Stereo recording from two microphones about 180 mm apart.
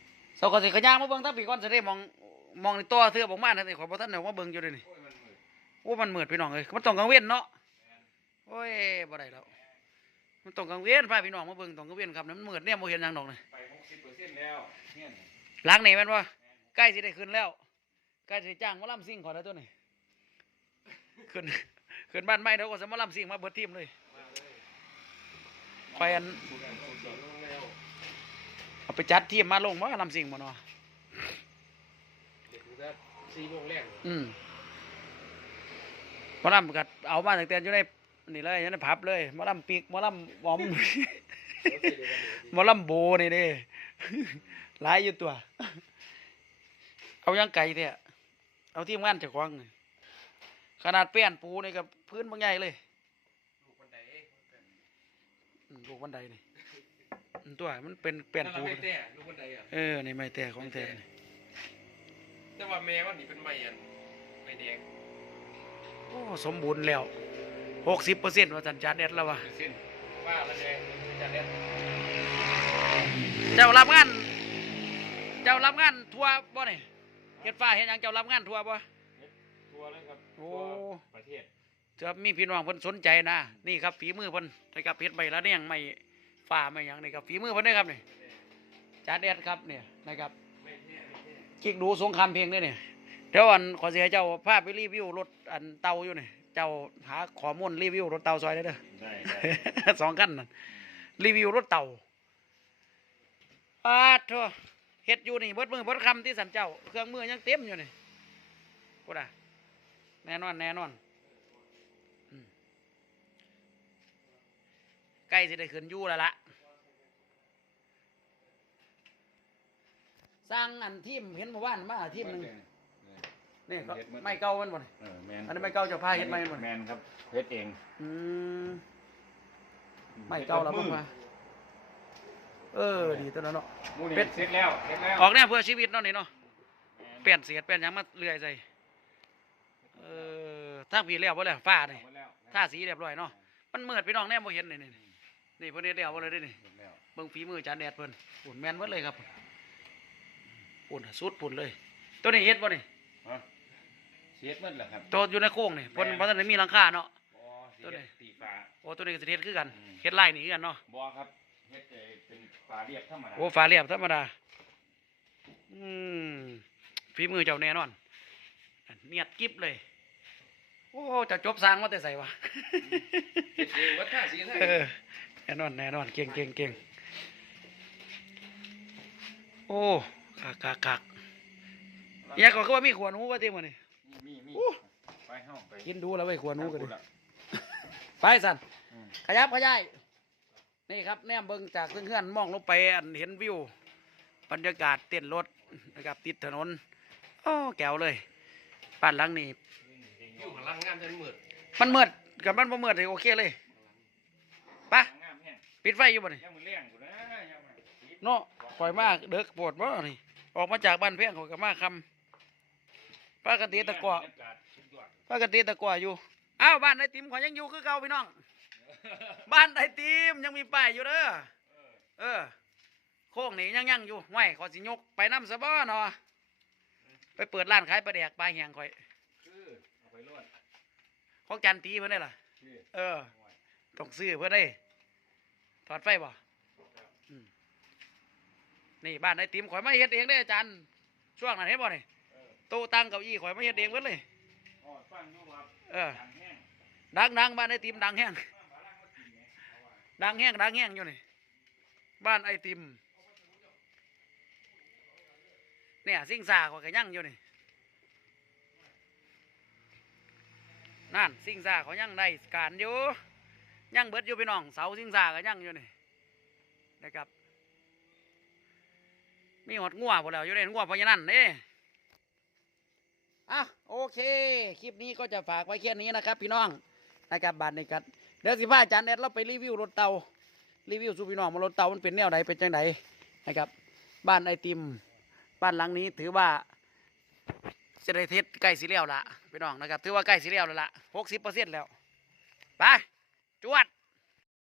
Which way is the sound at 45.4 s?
25° right (ahead or behind).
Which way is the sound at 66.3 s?
Centre (ahead or behind).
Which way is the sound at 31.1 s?
10° right (ahead or behind).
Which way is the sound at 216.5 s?
10° right (ahead or behind).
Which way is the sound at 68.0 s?
Centre (ahead or behind).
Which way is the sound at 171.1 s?
5° left (ahead or behind).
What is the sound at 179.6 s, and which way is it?
Speech, 5° right (ahead or behind).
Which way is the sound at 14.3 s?
25° left (ahead or behind).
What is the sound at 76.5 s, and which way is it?
Speech, 30° right (ahead or behind).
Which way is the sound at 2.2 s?
5° left (ahead or behind).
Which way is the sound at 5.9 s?
10° right (ahead or behind).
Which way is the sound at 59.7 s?
Centre (ahead or behind).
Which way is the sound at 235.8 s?
5° right (ahead or behind).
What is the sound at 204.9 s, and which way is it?
A man's voice, 10° right (ahead or behind).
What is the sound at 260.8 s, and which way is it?
A man's voice, 10° right (ahead or behind).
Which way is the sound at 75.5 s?
15° right (ahead or behind).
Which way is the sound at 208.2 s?
20° left (ahead or behind).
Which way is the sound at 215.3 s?
20° right (ahead or behind).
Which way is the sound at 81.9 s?
25° right (ahead or behind).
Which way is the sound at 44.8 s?
25° right (ahead or behind).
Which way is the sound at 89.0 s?
25° right (ahead or behind).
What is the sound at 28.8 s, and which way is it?
Speech, 15° right (ahead or behind).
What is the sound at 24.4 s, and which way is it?
Vehicle, 15° right (ahead or behind).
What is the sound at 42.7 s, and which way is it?
Speech, 5° left (ahead or behind).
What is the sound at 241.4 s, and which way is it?
A man's voice, 10° right (ahead or behind).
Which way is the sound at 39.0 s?
Centre (ahead or behind).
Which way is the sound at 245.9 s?
5° right (ahead or behind).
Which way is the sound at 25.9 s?
15° right (ahead or behind).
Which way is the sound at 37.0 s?
Centre (ahead or behind).